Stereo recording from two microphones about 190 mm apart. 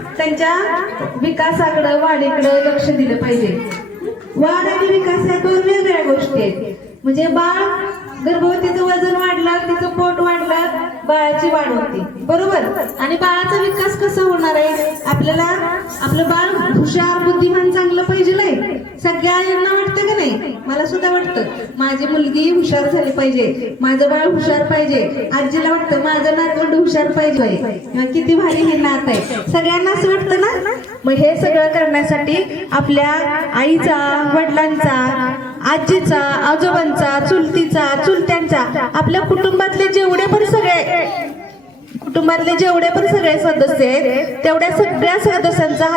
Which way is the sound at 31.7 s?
Centre (ahead or behind).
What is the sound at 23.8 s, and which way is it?
A woman's voice, 25° left (ahead or behind).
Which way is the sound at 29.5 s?
10° left (ahead or behind).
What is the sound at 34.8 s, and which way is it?
A woman's voice, 5° left (ahead or behind).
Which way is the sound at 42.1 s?
5° left (ahead or behind).